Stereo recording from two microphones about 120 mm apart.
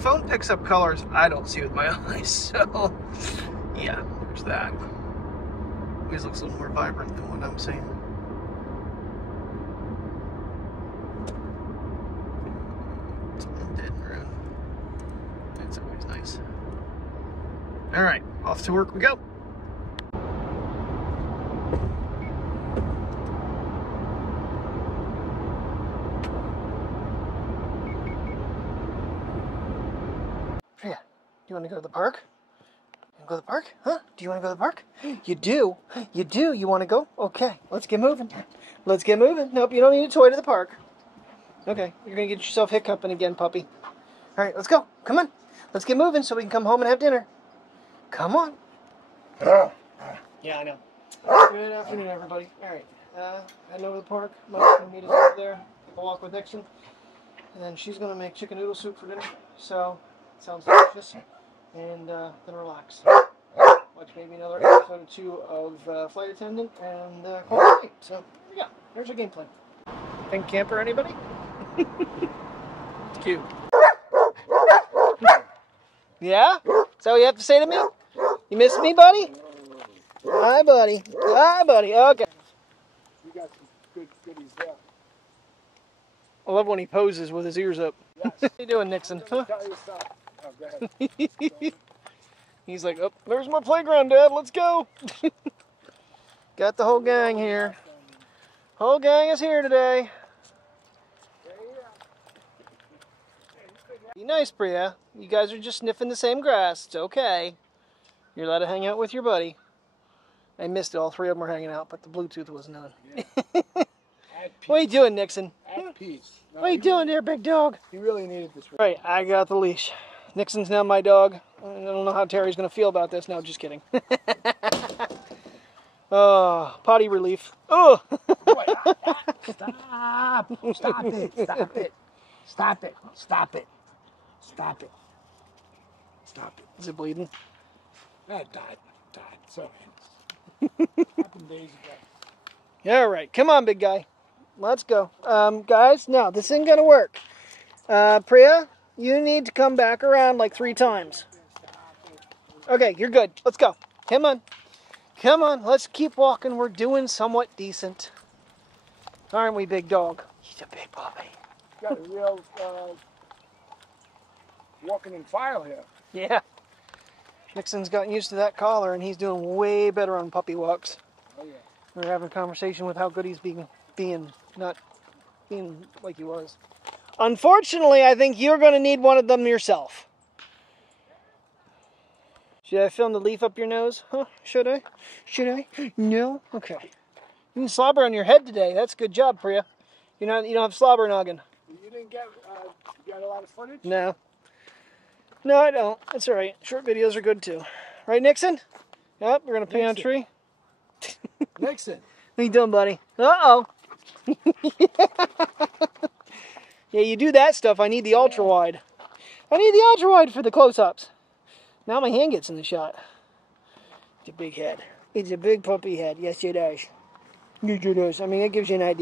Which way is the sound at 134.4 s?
65° left (ahead or behind).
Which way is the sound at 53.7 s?
60° left (ahead or behind).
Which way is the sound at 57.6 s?
45° left (ahead or behind).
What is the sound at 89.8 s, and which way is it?
Chopping, 20° left (ahead or behind).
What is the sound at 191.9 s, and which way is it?
Speech, 25° left (ahead or behind).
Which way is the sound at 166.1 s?
10° right (ahead or behind).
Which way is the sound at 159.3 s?
5° right (ahead or behind).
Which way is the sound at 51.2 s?
35° left (ahead or behind).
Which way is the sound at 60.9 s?
55° left (ahead or behind).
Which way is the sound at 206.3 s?
10° left (ahead or behind).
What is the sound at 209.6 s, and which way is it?
Speech, 10° left (ahead or behind).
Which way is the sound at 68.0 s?
45° left (ahead or behind).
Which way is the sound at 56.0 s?
55° left (ahead or behind).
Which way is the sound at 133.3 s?
55° left (ahead or behind).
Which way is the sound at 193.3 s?
25° left (ahead or behind).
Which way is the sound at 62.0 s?
45° left (ahead or behind).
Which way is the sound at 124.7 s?
40° left (ahead or behind).